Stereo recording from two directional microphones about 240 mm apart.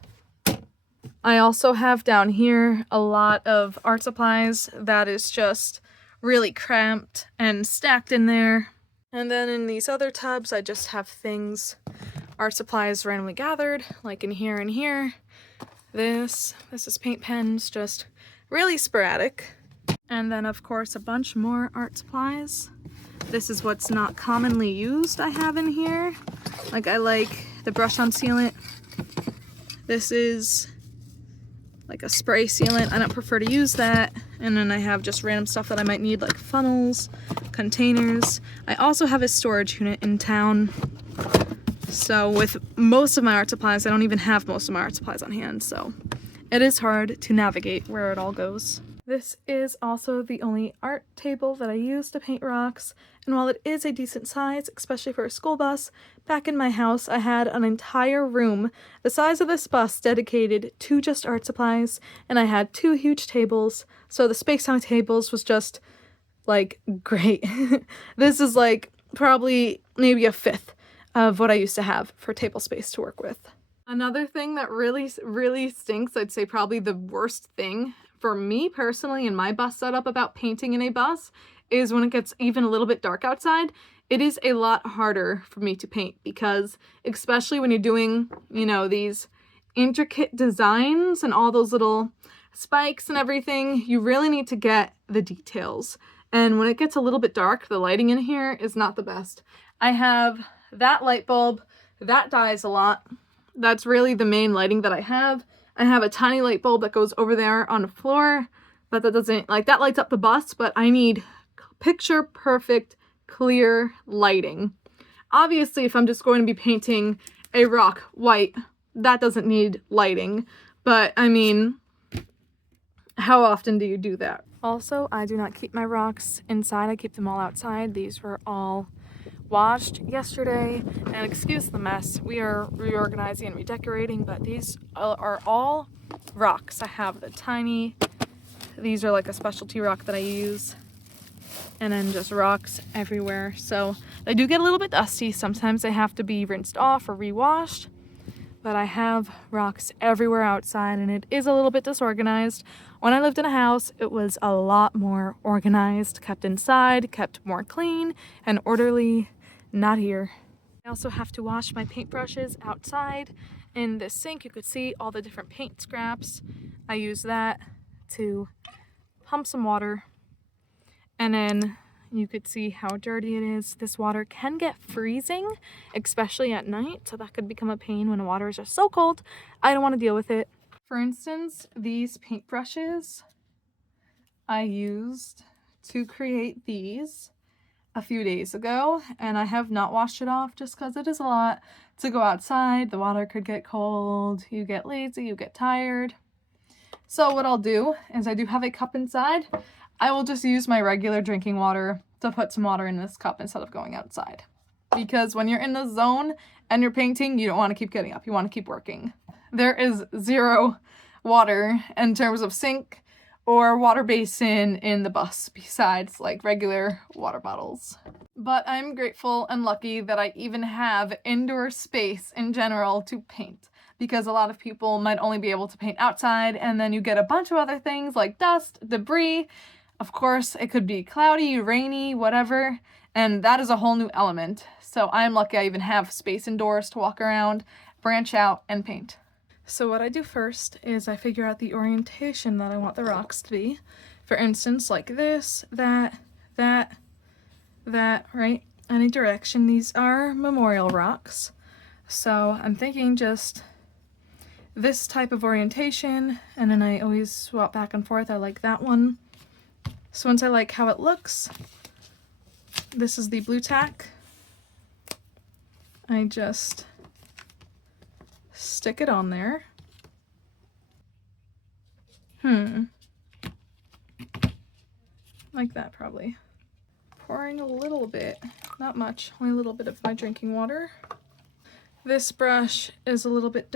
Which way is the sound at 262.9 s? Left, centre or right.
Left.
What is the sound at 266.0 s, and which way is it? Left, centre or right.
Speech, left.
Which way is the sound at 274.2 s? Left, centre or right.
Centre.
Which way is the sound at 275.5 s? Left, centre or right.
Left.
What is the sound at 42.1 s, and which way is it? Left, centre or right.
Speech, centre.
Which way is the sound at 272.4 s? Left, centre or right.
Left.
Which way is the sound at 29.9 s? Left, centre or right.
Centre.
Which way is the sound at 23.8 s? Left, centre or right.
Centre.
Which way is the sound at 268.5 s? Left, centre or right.
Left.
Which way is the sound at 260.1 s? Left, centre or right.
Left.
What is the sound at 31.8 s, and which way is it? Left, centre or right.
Speech, centre.